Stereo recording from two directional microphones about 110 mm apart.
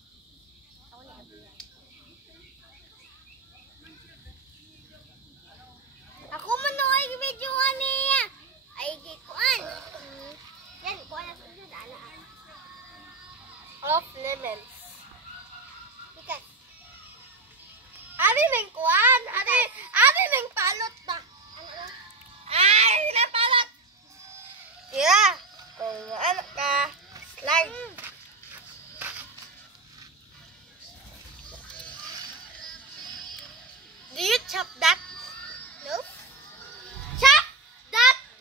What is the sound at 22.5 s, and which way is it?
Music, 70° right (ahead or behind).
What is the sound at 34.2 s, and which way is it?
Music, 5° left (ahead or behind).